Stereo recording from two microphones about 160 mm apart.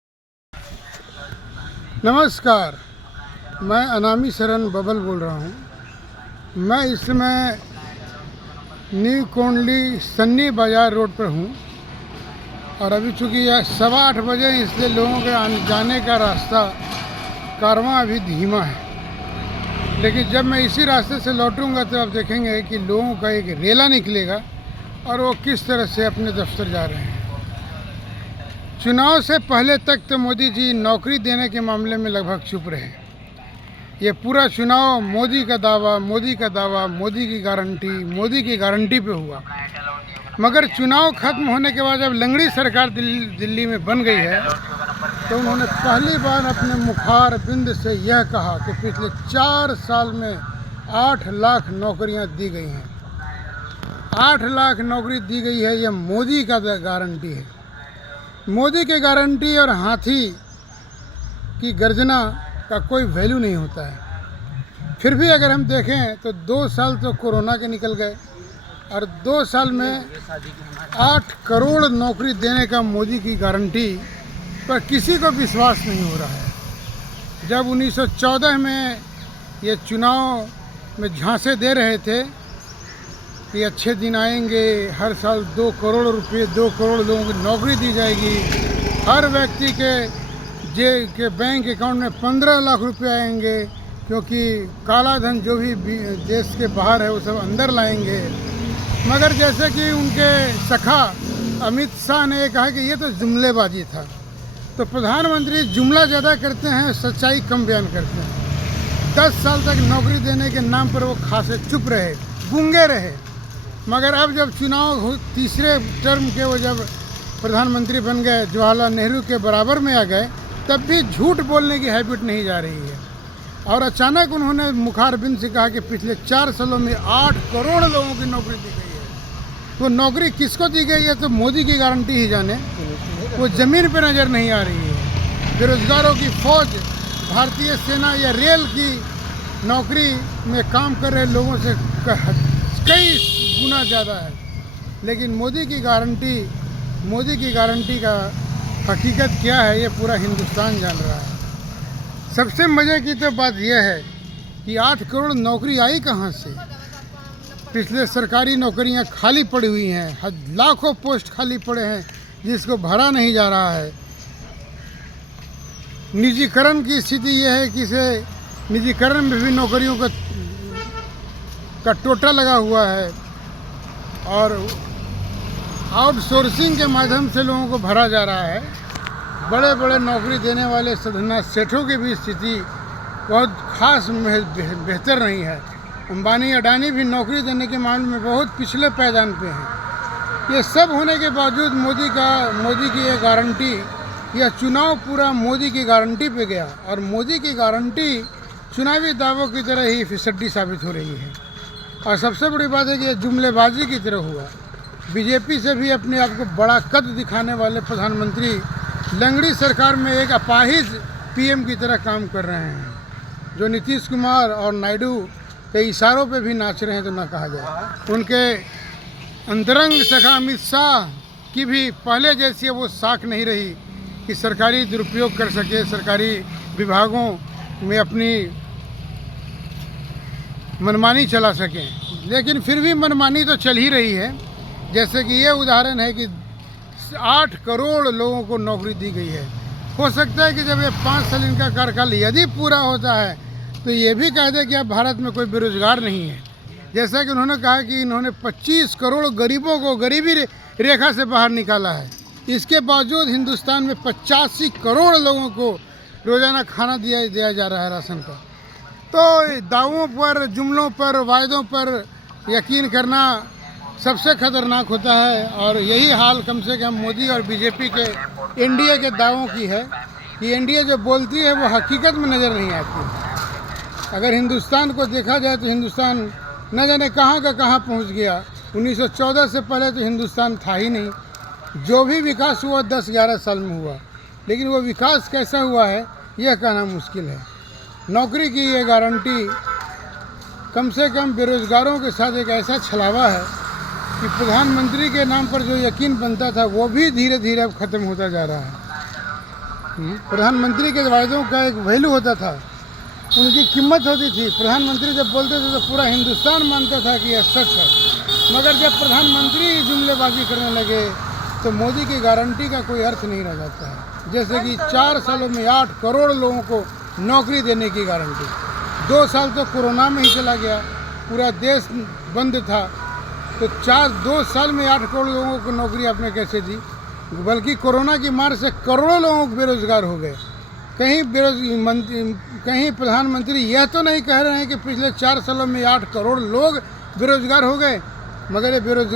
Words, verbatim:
नमस्कार, मैं अनामी शरण बबल बोल रहा हूँ। मैं इस समय न्यू कोंडली सन्नी बाज़ार रोड पर हूँ और अभी चूँकि यह सवा आठ बजे इसलिए लोगों के आने जाने का रास्ता कारवां अभी धीमा है। लेकिन जब मैं इसी रास्ते से लौटूंगा तो आप देखेंगे कि लोगों का एक रेला निकलेगा और वो किस तरह से अपने दफ्तर जा रहे हैं। चुनाव से पहले तक तो मोदी जी नौकरी देने के मामले में लगभग चुप रहे। ये पूरा चुनाव मोदी का दावा मोदी का दावा मोदी की गारंटी मोदी की गारंटी पे हुआ, मगर चुनाव खत्म होने के बाद जब लंगड़ी सरकार दिल्ली दिल्ली में बन गई है तो उन्होंने पहली बार अपने मुखार बिंद से यह कहा कि पिछले चार साल में आठ लाख नौकरियां दी गई हैं। आठ लाख नौकरी दी गई है, यह मोदी का गारंटी है। मोदी की गारंटी और हाथी की गर्जना का कोई वैल्यू नहीं होता है। फिर भी अगर हम देखें तो दो साल तो कोरोना के निकल गए और दो साल में आठ करोड़ नौकरी देने का मोदी की गारंटी पर किसी को विश्वास नहीं हो रहा है। जब उन्नीस सौ चौदह में ये चुनाव में झांसे दे रहे थे कि अच्छे दिन आएंगे, हर साल दो करोड़ रुपए दो करोड़ लोगों की नौकरी दी जाएगी, हर व्यक्ति के जे के बैंक अकाउंट में पंद्रह लाख रुपए आएंगे क्योंकि काला धन जो भी देश के बाहर है वो सब अंदर लाएंगे। मगर जैसे कि उनके सखा अमित शाह ने कहा कि ये तो जुमलेबाजी था। तो प्रधानमंत्री जुमला ज़्यादा करते हैं, सच्चाई कम बयान करते हैं। दस साल तक नौकरी देने के नाम पर वो खासे चुप रहे, गूंगे रहे। मगर अब जब चुनाव तीसरे टर्म के वो जब प्रधानमंत्री बन गए, जवाहरलाल नेहरू के बराबर में आ गए, तब भी झूठ बोलने की हैबिट नहीं जा रही है। और अचानक उन्होंने मुखारबिंद से कहा कि पिछले चार सालों में आठ करोड़ लोगों की नौकरी दी गई है। तो नौकरी किसको दी गई है तो मोदी की गारंटी ही जाने, वो ज़मीन पे नज़र नहीं आ रही है। बेरोजगारों की फौज, भारतीय सेना या रेल की नौकरी में काम कर रहे लोगों से कई गुना ज़्यादा है। लेकिन मोदी की गारंटी मोदी की गारंटी का हकीकत क्या है ये पूरा हिंदुस्तान जान रहा है। सबसे मज़े की तो बात यह है कि आठ करोड़ नौकरी आई कहाँ से। पिछले सरकारी नौकरियां खाली पड़ी हुई हैं, लाखों पोस्ट खाली पड़े हैं जिसको भरा नहीं जा रहा है। निजीकरण की स्थिति यह है कि इसे निजीकरण में भी नौकरियों का का टोटा लगा हुआ है और आउटसोर्सिंग के माध्यम से लोगों को भरा जा रहा है। बड़े बड़े नौकरी देने वाले सधना सेठों की भी स्थिति बहुत खास बेहतर नहीं है। अंबानी अडानी भी नौकरी देने के मामले में बहुत पिछले पायदान पे हैं। ये सब होने के बावजूद मोदी का मोदी की ये गारंटी, यह चुनाव पूरा मोदी की गारंटी पे गया और मोदी की गारंटी चुनावी दावों की तरह ही फिसड्डी साबित हो रही है। और सबसे बड़ी बात है कि यह जुमलेबाजी की तरह हुआ। बीजेपी से भी अपने आप को बड़ा कद दिखाने वाले प्रधानमंत्री लंगड़ी सरकार में एक अपाहिज पीएम की तरह काम कर रहे हैं, जो नीतीश कुमार और नायडू के इशारों पे भी नाच रहे हैं तो ना कहा जाए। उनके अंतरंग सखा अमित शाह की भी पहले जैसी वो साख नहीं रही कि सरकारी दुरुपयोग कर सके, सरकारी विभागों में अपनी मनमानी चला सकें। लेकिन फिर भी मनमानी तो चल ही रही है। जैसे कि ये उदाहरण है कि आठ करोड़ लोगों को नौकरी दी गई है। हो सकता है कि जब ये पाँच साल इनका कार्यकाल यदि पूरा होता है तो ये भी कह दे कि अब भारत में कोई बेरोजगार नहीं है। जैसा कि उन्होंने कहा कि इन्होंने पच्चीस करोड़ गरीबों को गरीबी रेखा से बाहर निकाला है। इसके बावजूद हिंदुस्तान में पचासी करोड़ लोगों को रोज़ाना खाना दिया दिया जा रहा है राशन का। तो दावों पर, जुमलों पर, वायदों पर यकीन करना सबसे खतरनाक होता है। और यही हाल कम से कम मोदी और बीजेपी के एनडीए के दावों की है कि एनडीए जो बोलती है वो हकीकत में नज़र नहीं आती। अगर हिंदुस्तान को देखा जाए तो हिंदुस्तान न जाने कहाँ का कहाँ पहुँच गया। उन्नीस सौ चौदह से पहले तो हिंदुस्तान था ही नहीं। जो भी विकास हुआ दस ग्यारह साल में हुआ, लेकिन वो विकास कैसा हुआ है यह कहना मुश्किल है। नौकरी की ये गारंटी कम से कम बेरोजगारों के साथ एक ऐसा छलावा है कि प्रधानमंत्री के नाम पर जो यकीन बनता था वो भी धीरे धीरे अब ख़त्म होता जा रहा है। प्रधानमंत्री के वायदों का एक वैल्यू होता था, उनकी कीमत होती थी। प्रधानमंत्री जब बोलते थे तो पूरा हिंदुस्तान मानता था कि यह सच है। मगर जब प्रधानमंत्री जुमलेबाजी करने लगे तो मोदी की गारंटी का कोई अर्थ नहीं रह जाता है। जैसे कि चार सालों में आठ करोड़ लोगों को नौकरी देने की गारंटी। दो साल तो कोरोना में ही चला गया, पूरा देश बंद था, तो चार दो साल में आठ करोड़ लोगों को नौकरी आपने कैसे दी? बल्कि कोरोना की मार से करोड़ों लोग बेरोजगार हो गए। कहीं बेरोजगार कहीं प्रधानमंत्री यह तो नहीं कह रहे हैं कि पिछले चार सालों में आठ करोड़ लोग बेरोजगार हो गए, मगर ये बेरोजगार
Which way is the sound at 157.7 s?
15° right (ahead or behind).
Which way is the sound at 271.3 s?
90° left.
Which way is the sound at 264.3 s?
40° right (ahead or behind).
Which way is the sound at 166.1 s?
15° right (ahead or behind).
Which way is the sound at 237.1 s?
10° right (ahead or behind).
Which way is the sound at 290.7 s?
80° left.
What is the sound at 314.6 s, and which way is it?
Speech, 80° left.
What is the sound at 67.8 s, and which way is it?
Speech, 35° left (ahead or behind).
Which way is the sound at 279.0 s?
90° left.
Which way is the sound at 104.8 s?
10° right (ahead or behind).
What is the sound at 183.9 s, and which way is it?
Speech, 40° left (ahead or behind).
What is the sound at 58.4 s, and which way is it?
Speech, 45° left (ahead or behind).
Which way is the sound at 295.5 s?
90° left.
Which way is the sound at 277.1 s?
75° left (ahead or behind).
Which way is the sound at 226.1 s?
15° right (ahead or behind).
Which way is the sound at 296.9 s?
90° left.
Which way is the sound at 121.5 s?
15° right (ahead or behind).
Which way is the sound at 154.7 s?
15° right (ahead or behind).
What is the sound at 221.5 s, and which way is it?
Speech, 5° right (ahead or behind).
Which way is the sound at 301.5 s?
20° left (ahead or behind).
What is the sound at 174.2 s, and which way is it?
Speech, 15° right (ahead or behind).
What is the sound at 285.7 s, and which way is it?
Speech, 90° left.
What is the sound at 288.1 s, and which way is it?
Speech, 75° left (ahead or behind).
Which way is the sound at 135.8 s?
30° right (ahead or behind).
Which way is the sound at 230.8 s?
20° right (ahead or behind).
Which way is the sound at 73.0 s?
20° right (ahead or behind).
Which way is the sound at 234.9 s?
30° right (ahead or behind).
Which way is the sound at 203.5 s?
40° left (ahead or behind).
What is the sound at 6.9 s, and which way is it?
Speech, 15° right (ahead or behind).